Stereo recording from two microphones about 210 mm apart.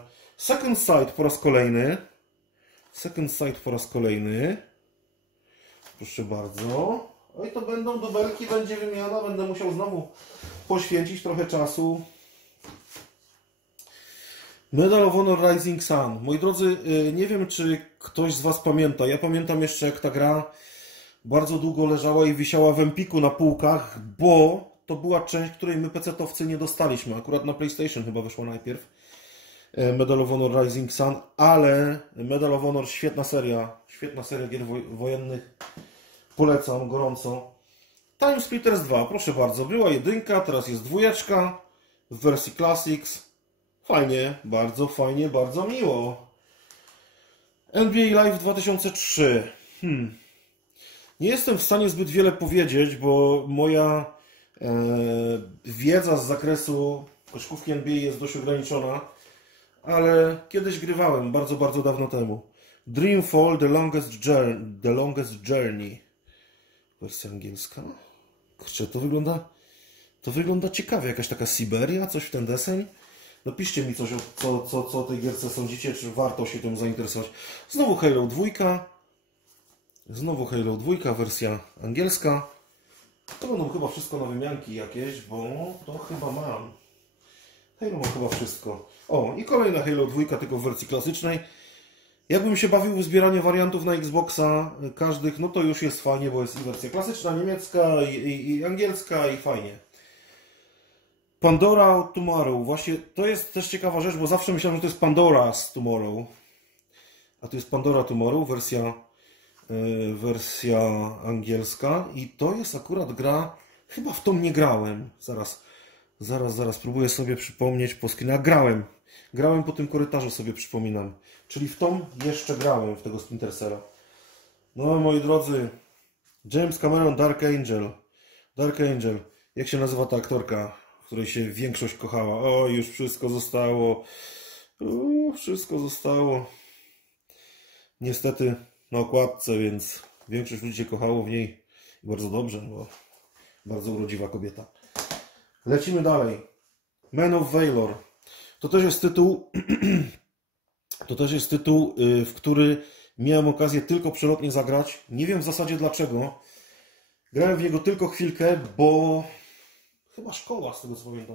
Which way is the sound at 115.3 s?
60° left (ahead or behind).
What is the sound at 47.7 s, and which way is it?
Speech, 55° left (ahead or behind).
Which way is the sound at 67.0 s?
50° left (ahead or behind).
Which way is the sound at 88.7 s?
45° left (ahead or behind).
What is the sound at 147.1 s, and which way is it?
Speech, 55° left (ahead or behind).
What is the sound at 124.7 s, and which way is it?
Speech, 60° left (ahead or behind).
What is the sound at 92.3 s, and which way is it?
A man's voice, 50° left (ahead or behind).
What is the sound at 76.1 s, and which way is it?
Speech, 50° left (ahead or behind).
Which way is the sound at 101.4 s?
50° left (ahead or behind).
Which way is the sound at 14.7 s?
50° left (ahead or behind).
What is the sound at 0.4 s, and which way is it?
Speech, 55° left (ahead or behind).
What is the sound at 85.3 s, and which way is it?
Speech, 35° left (ahead or behind).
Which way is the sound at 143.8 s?
55° left (ahead or behind).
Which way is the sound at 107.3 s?
60° left (ahead or behind).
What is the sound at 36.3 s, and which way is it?
Speech, 55° left (ahead or behind).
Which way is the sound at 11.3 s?
35° left (ahead or behind).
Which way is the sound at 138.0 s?
50° left (ahead or behind).